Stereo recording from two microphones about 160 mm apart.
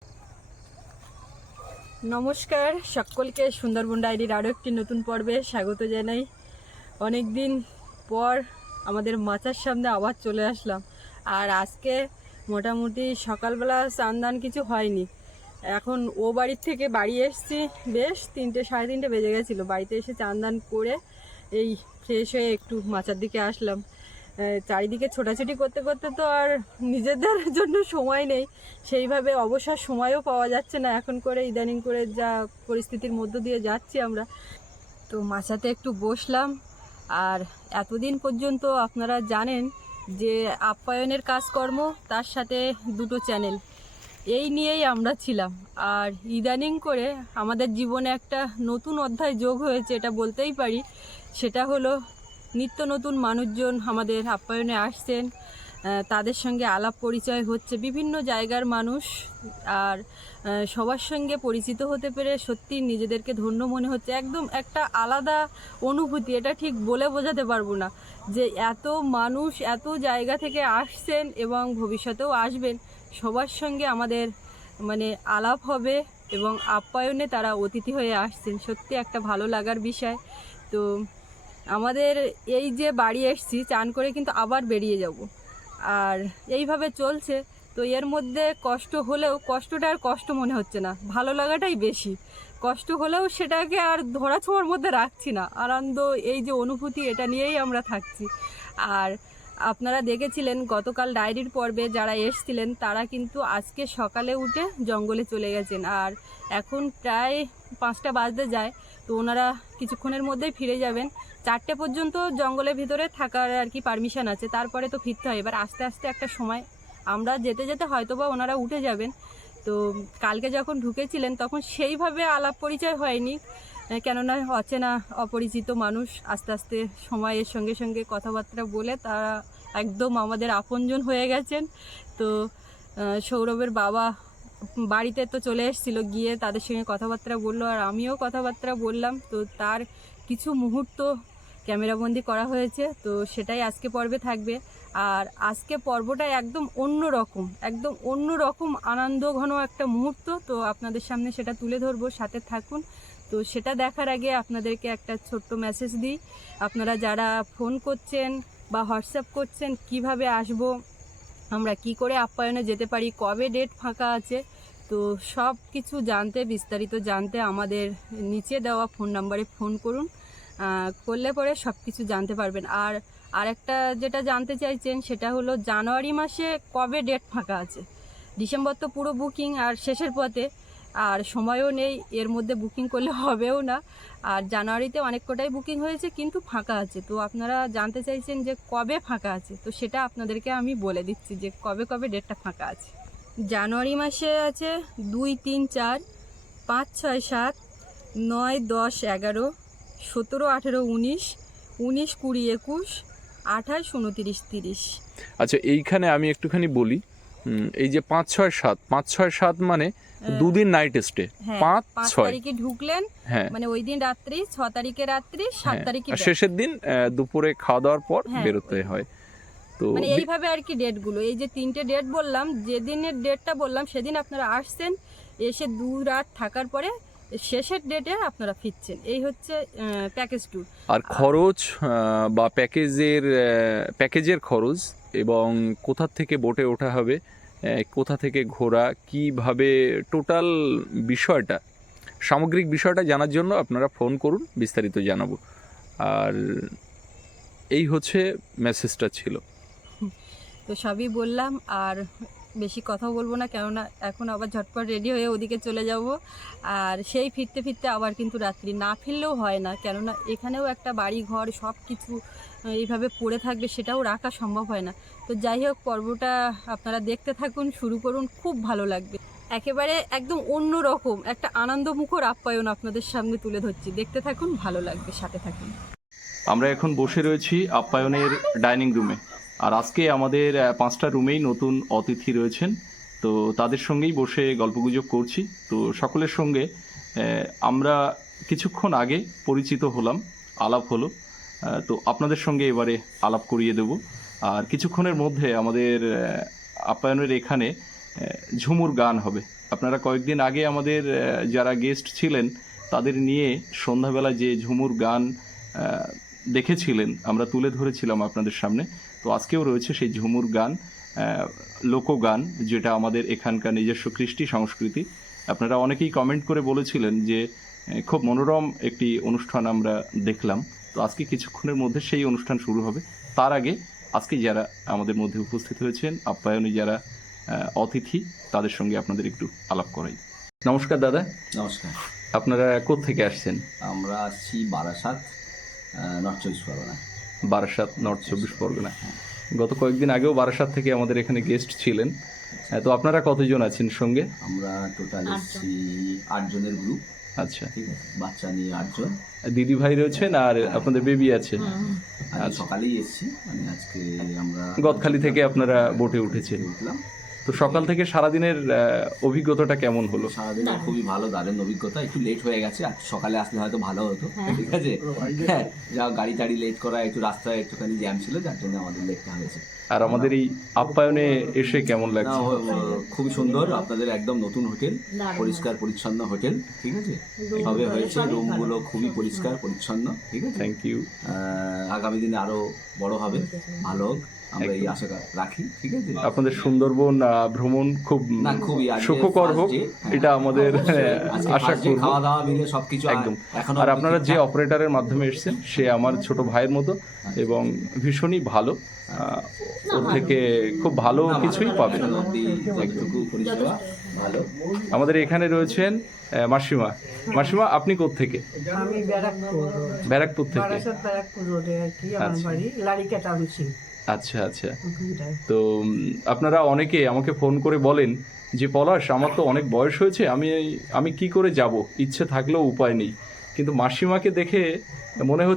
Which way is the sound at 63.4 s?
10° right (ahead or behind).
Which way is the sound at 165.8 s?
5° right (ahead or behind).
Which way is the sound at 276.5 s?
5° right (ahead or behind).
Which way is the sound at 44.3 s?
10° right (ahead or behind).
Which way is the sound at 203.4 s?
5° right (ahead or behind).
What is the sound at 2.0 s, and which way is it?
Speech, 15° right (ahead or behind).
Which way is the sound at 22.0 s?
50° right (ahead or behind).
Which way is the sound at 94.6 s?
5° right (ahead or behind).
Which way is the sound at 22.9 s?
10° right (ahead or behind).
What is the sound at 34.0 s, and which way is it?
Speech, 10° right (ahead or behind).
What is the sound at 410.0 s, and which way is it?
Speech, centre (ahead or behind).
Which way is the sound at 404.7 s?
Centre (ahead or behind).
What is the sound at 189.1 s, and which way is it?
Speech, centre (ahead or behind).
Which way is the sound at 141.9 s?
10° right (ahead or behind).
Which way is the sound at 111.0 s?
10° right (ahead or behind).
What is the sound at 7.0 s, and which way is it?
Speech, 5° right (ahead or behind).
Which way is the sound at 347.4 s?
Centre (ahead or behind).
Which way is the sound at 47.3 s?
5° right (ahead or behind).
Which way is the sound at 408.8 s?
15° right (ahead or behind).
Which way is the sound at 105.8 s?
5° right (ahead or behind).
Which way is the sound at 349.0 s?
15° left (ahead or behind).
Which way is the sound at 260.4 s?
10° right (ahead or behind).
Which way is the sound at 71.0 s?
5° right (ahead or behind).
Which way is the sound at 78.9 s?
5° right (ahead or behind).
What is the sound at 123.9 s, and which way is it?
Speech, 10° right (ahead or behind).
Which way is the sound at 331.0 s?
Centre (ahead or behind).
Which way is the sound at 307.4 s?
5° right (ahead or behind).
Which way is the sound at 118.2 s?
5° right (ahead or behind).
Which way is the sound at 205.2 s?
Centre (ahead or behind).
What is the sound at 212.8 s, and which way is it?
Speech, 5° right (ahead or behind).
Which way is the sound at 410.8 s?
10° right (ahead or behind).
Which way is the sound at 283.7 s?
5° right (ahead or behind).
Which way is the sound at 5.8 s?
45° right (ahead or behind).